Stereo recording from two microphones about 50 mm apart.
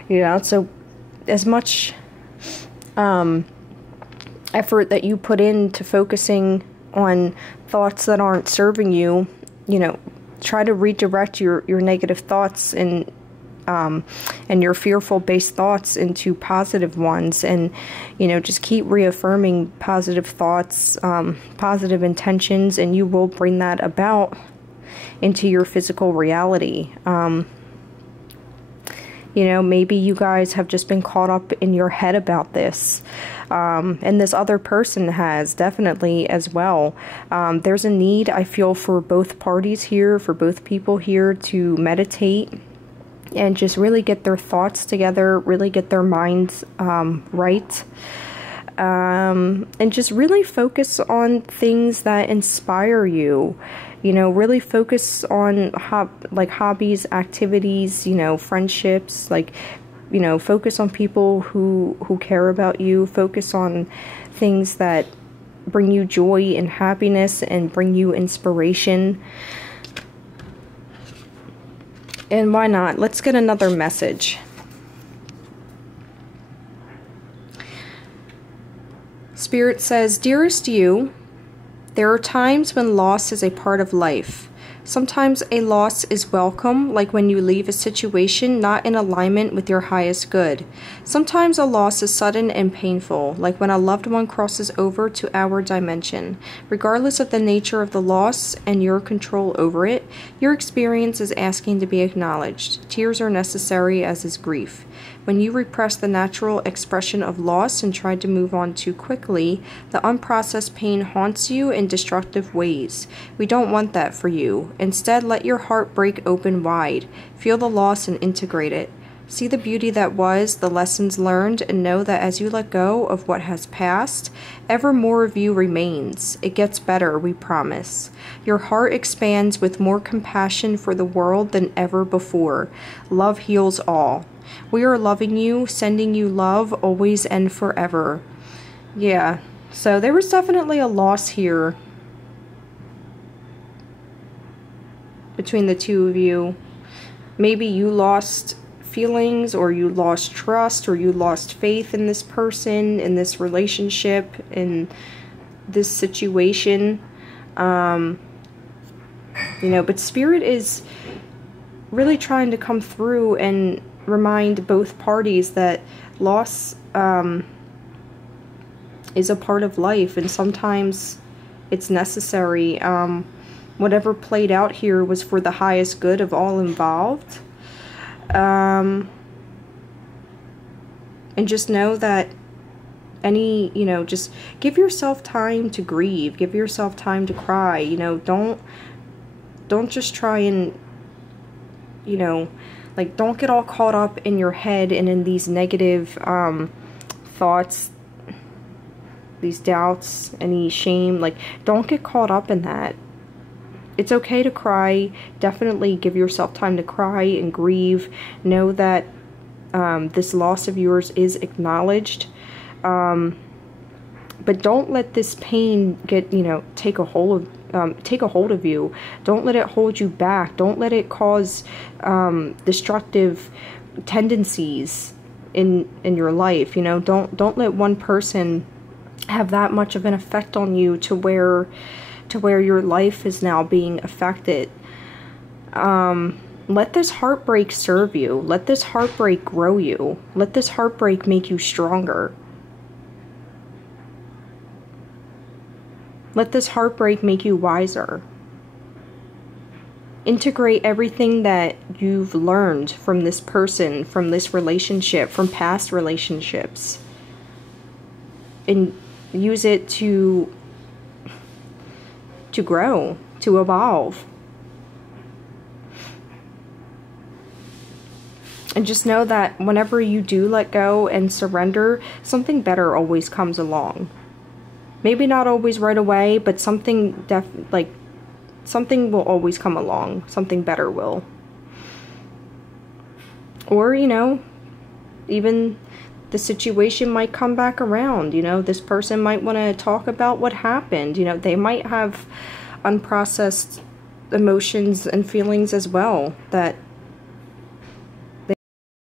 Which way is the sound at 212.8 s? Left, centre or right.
Centre.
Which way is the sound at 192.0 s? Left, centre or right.
Centre.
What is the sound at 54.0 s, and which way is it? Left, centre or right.
A woman's voice, left.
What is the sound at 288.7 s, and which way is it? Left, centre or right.
Speech, centre.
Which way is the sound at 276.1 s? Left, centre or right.
Left.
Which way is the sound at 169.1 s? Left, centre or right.
Centre.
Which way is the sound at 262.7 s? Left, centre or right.
Left.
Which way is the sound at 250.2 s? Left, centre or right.
Left.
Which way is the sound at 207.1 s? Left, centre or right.
Left.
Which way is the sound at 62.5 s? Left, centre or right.
Left.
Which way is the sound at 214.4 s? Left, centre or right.
Left.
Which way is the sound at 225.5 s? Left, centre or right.
Left.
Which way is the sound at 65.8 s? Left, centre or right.
Left.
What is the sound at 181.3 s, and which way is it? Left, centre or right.
A woman's voice, centre.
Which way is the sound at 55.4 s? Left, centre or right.
Left.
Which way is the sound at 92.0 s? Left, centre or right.
Centre.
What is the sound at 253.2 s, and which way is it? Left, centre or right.
Speech, left.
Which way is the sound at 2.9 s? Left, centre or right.
Centre.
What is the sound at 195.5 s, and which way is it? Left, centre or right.
Speech, centre.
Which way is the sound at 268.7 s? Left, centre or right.
Left.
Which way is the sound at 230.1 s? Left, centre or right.
Left.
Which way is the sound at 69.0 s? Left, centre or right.
Left.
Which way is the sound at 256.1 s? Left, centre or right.
Left.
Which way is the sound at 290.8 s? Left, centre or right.
Left.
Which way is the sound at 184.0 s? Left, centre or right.
Centre.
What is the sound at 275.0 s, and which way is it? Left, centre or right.
Speech, left.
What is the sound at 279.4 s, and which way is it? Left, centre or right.
Speech, left.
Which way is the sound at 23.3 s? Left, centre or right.
Left.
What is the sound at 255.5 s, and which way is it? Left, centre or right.
Speech, centre.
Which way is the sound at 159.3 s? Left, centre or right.
Left.